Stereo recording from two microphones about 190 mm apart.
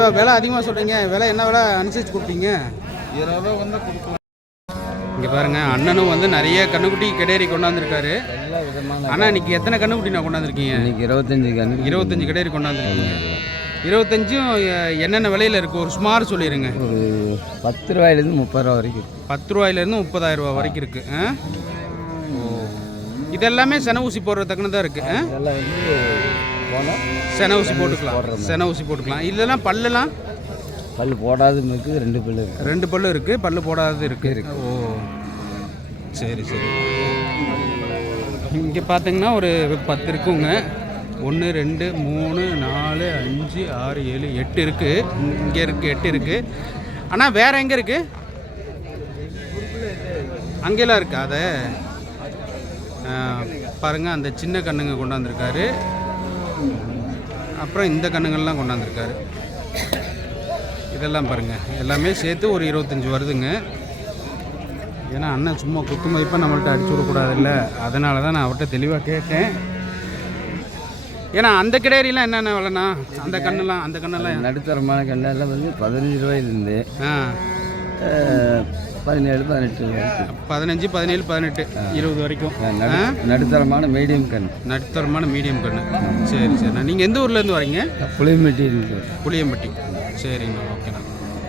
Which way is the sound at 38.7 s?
5° right (ahead or behind).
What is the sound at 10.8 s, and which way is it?
Speech, 65° left (ahead or behind).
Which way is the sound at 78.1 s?
70° right (ahead or behind).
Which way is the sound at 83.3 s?
70° right (ahead or behind).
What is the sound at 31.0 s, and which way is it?
Speech, 40° left (ahead or behind).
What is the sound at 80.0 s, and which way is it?
Speech, 50° right (ahead or behind).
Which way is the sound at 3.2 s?
65° left (ahead or behind).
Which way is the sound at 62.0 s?
Centre (ahead or behind).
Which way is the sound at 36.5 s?
65° right (ahead or behind).